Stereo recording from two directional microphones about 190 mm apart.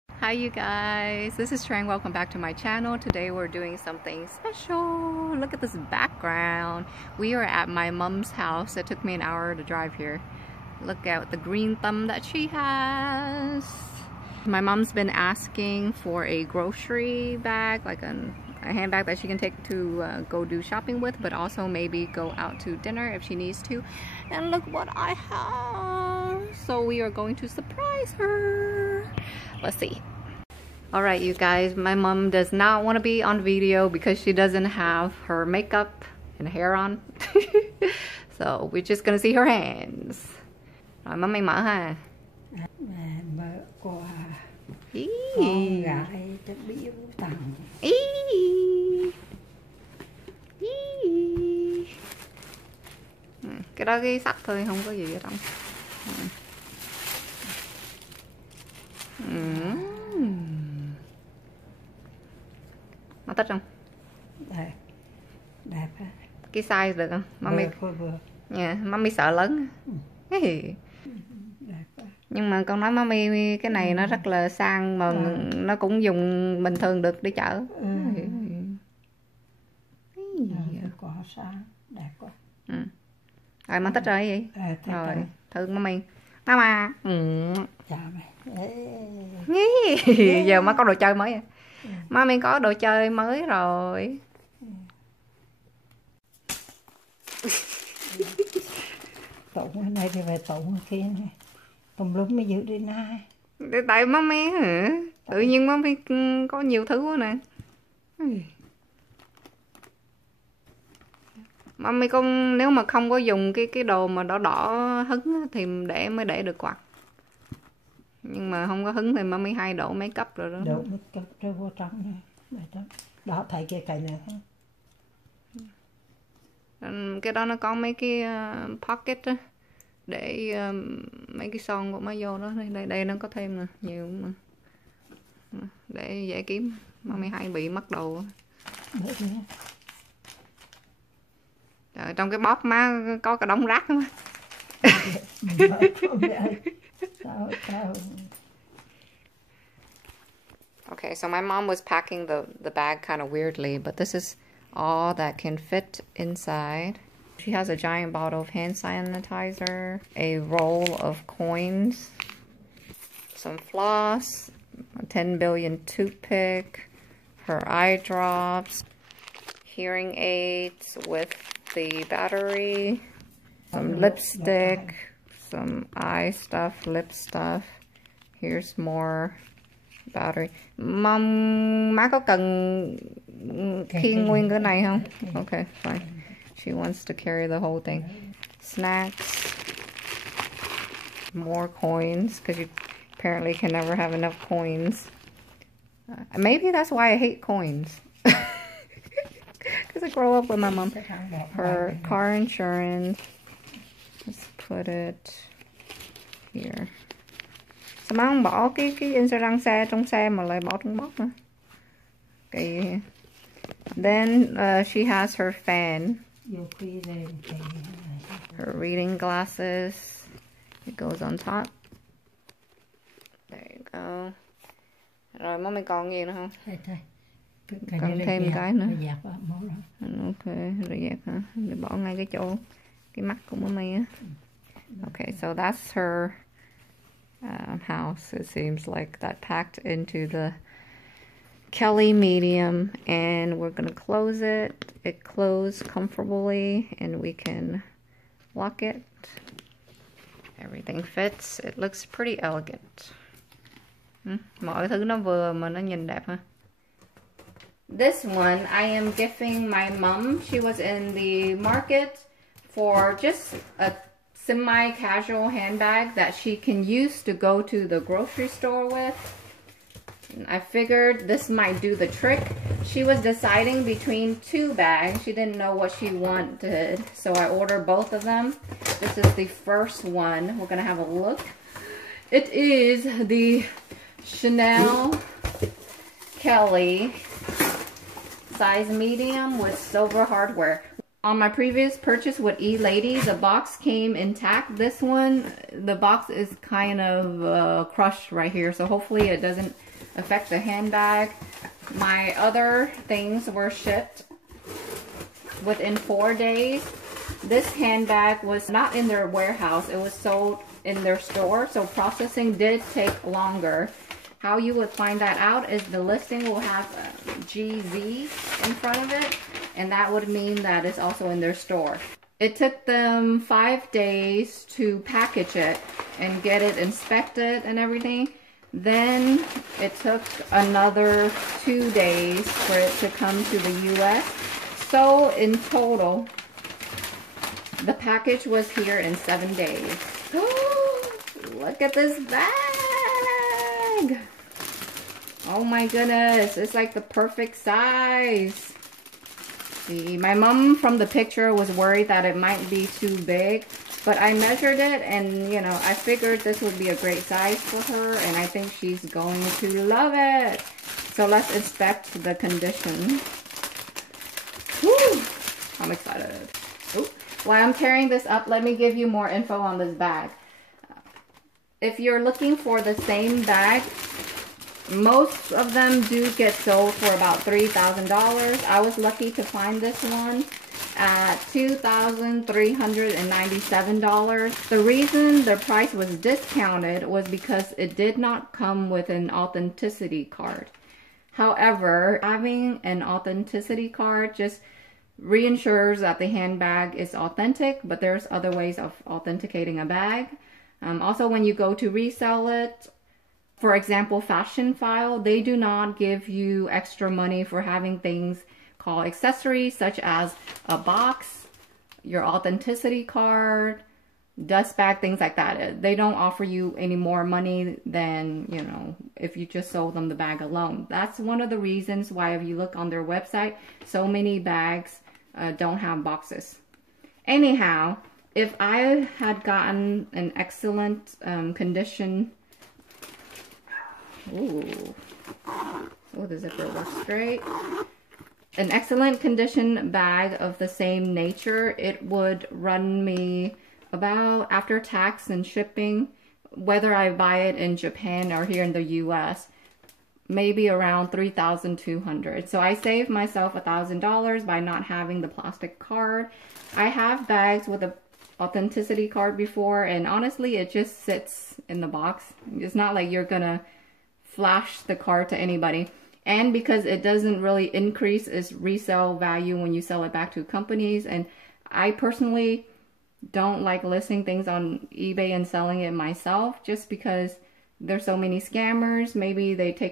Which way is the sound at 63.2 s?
5° right (ahead or behind).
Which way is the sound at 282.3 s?
55° right (ahead or behind).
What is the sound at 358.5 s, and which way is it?
Speech, 50° right (ahead or behind).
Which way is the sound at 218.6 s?
15° left (ahead or behind).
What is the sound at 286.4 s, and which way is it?
Speech, 50° right (ahead or behind).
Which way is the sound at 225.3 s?
25° left (ahead or behind).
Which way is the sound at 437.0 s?
50° right (ahead or behind).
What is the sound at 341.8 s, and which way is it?
Speech, 50° right (ahead or behind).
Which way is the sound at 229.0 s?
50° left (ahead or behind).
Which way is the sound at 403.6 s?
45° right (ahead or behind).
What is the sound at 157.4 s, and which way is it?
Speech, 10° left (ahead or behind).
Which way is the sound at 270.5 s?
45° right (ahead or behind).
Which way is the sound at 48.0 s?
5° right (ahead or behind).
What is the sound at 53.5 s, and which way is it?
Speech, centre (ahead or behind).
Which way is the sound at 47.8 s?
5° right (ahead or behind).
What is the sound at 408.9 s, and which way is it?
Speech, 50° right (ahead or behind).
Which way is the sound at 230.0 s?
25° left (ahead or behind).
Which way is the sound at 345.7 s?
55° right (ahead or behind).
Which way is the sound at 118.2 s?
5° right (ahead or behind).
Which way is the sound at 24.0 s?
10° right (ahead or behind).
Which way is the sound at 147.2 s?
35° left (ahead or behind).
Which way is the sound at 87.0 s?
30° left (ahead or behind).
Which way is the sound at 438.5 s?
50° right (ahead or behind).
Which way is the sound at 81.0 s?
35° left (ahead or behind).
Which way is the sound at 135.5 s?
5° left (ahead or behind).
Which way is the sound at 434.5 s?
5° right (ahead or behind).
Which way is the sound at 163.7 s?
5° left (ahead or behind).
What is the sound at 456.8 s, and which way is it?
Speech, 45° right (ahead or behind).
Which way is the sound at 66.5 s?
5° right (ahead or behind).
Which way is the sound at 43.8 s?
50° left (ahead or behind).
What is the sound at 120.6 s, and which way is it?
Speech, 40° left (ahead or behind).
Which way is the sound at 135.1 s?
25° left (ahead or behind).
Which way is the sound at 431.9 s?
50° right (ahead or behind).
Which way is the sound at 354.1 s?
50° right (ahead or behind).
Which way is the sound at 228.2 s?
20° left (ahead or behind).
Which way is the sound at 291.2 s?
50° right (ahead or behind).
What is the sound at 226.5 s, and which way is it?
A woman's voice, 55° left (ahead or behind).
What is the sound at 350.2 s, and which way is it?
Speech, 50° right (ahead or behind).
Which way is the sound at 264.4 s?
50° right (ahead or behind).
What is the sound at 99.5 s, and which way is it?
Speech, 40° left (ahead or behind).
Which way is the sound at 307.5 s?
50° right (ahead or behind).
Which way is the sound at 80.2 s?
Centre (ahead or behind).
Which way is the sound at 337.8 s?
50° right (ahead or behind).